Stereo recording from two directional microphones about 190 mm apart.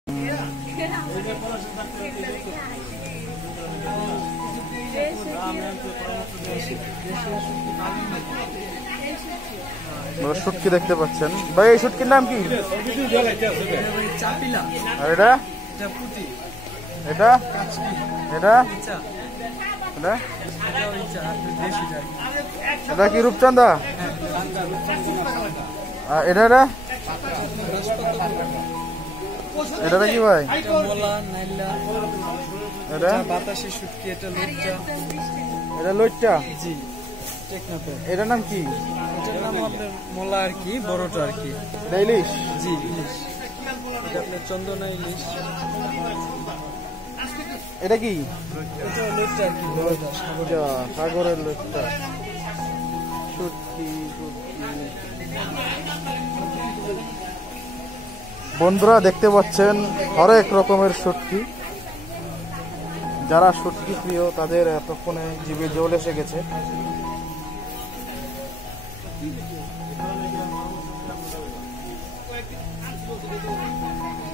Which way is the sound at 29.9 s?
5° right (ahead or behind).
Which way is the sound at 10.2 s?
5° left (ahead or behind).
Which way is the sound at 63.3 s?
10° left (ahead or behind).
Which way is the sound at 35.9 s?
5° right (ahead or behind).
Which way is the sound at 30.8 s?
25° right (ahead or behind).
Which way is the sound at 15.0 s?
5° right (ahead or behind).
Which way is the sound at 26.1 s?
5° right (ahead or behind).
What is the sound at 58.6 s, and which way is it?
Speech, centre (ahead or behind).